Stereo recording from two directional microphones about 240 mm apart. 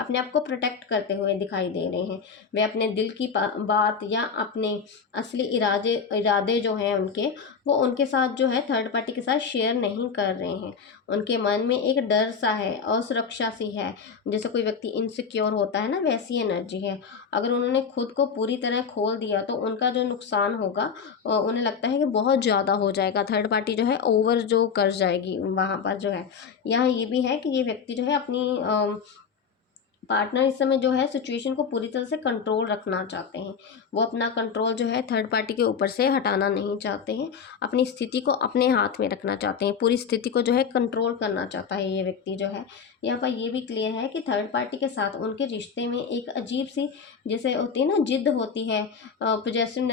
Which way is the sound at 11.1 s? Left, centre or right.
Left.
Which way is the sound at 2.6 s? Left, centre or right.
Left.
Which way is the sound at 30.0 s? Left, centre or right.
Left.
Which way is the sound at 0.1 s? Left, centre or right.
Left.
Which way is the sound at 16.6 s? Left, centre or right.
Left.